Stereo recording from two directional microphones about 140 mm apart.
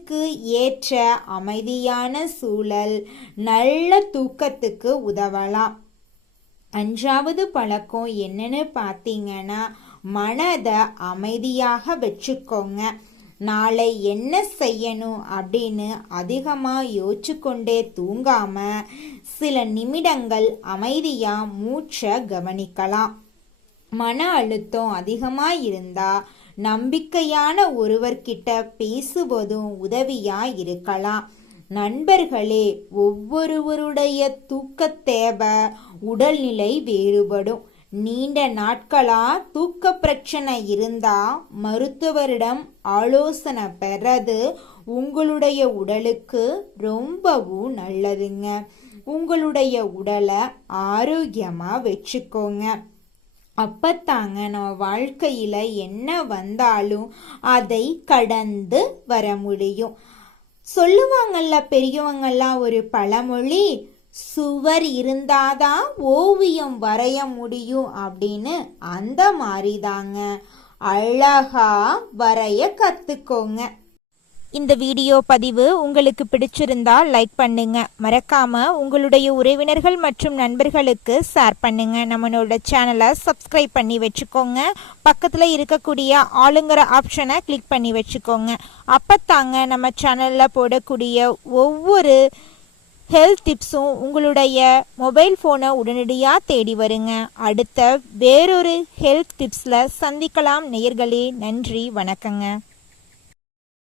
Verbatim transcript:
ஏற்ற அமைதியான சூழல் நல்ல தூக்கத்துக்கு உதவலாம். அஞ்சாவது பழக்கம் என்னன்னு பார்த்தீங்கன்னா, மனதை அமைதியாக வச்சுக்கோங்க. நாளை என்ன செய்யணும் அப்படின்னு அதிகமாக யோசிச்சு கொண்டே தூங்காம சில நிமிடங்கள் அமைதியா மூச்சை கவனிக்கலாம். மன அழுத்தம் அதிகமாக இருந்தா நம்பிக்கையான ஒருவர்கிட்ட பேசுவதும் உதவியா இருக்கலாம். நண்பர்களே, ஒவ்வொருவருடைய தூக்க தேவை உடல்நிலை வேறுபடும். நீண்ட நாட்களா தூக்க பிரச்சனை இருந்தா மருத்துவரிடம் ஆலோசனை பெறது உங்களுடைய உடலுக்கு ரொம்பவும் நல்லதுங்க. உங்களுடைய உடலை ஆரோக்கியமா வச்சுக்கோங்க. அப்பத்தாங்க நம்ம வாழ்க்கையில என்ன வந்தாலும் அதை கடந்து வர முடியும். சொல்லுவாங்கல்ல பெரியவங்கெல்லாம் ஒரு பழமொழி, சுவர் இருந்தாதான் ஓவியம் வரைய முடியும் அப்படின்னு. அந்த மாதிரி தாங்க, அழகா வரைய கத்துக்கோங்க. இந்த வீடியோ பதிவு உங்களுக்கு பிடிச்சிருந்தா லைக் பண்ணுங்க. மறக்காம உங்களுடைய உறவினர்கள் மற்றும் நண்பர்களுக்கு ஷேர் பண்ணுங்க. நம்மளோட சேனலை சப்ஸ்கிரைப் பண்ணி வச்சுக்கோங்க. பக்கத்துல இருக்கக்கூடிய ஆளுங்கிற ஆப்ஷனை கிளிக் பண்ணி வச்சுக்கோங்க. அப்பத்தாங்க நம்ம சேனல்ல போடக்கூடிய ஒவ்வொரு ஹெல்த் டிப்ஸும் உங்களுடைய மொபைல் ஃபோனை உடனடியாக தேடி வருங்க. அடுத்த வேறொரு ஹெல்த் டிப்ஸில் சந்திக்கலாம் நேயர்களே. நன்றி, வணக்கங்க.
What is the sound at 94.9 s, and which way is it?
Speech, 35° left (ahead or behind).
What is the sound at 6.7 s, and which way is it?
Speech, 50° left (ahead or behind).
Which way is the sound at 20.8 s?
50° left (ahead or behind).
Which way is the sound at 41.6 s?
45° left (ahead or behind).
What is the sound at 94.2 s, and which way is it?
Speech, 45° left (ahead or behind).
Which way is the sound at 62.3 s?
50° left (ahead or behind).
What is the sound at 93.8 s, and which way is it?
Speech, 25° left (ahead or behind).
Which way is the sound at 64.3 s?
40° left (ahead or behind).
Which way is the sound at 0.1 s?
45° left (ahead or behind).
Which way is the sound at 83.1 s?
50° left (ahead or behind).